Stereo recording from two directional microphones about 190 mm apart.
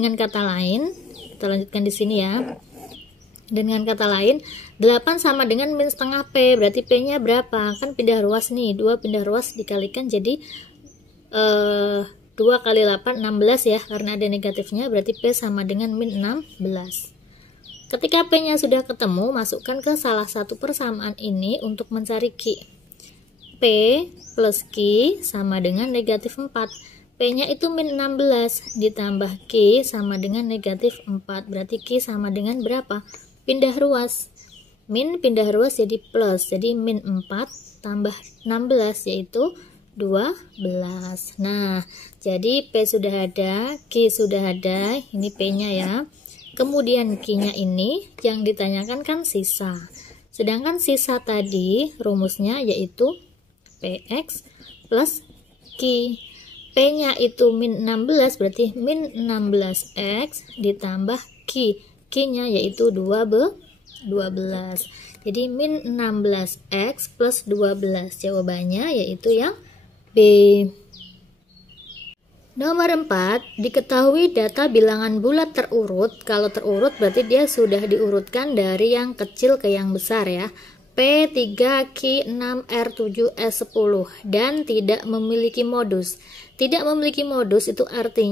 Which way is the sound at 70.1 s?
30° left (ahead or behind).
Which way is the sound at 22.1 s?
35° left (ahead or behind).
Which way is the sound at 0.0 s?
35° left (ahead or behind).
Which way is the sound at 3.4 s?
35° left (ahead or behind).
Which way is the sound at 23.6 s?
35° left (ahead or behind).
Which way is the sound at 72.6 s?
20° left (ahead or behind).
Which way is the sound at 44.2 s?
35° left (ahead or behind).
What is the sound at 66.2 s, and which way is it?
Speech, 35° left (ahead or behind).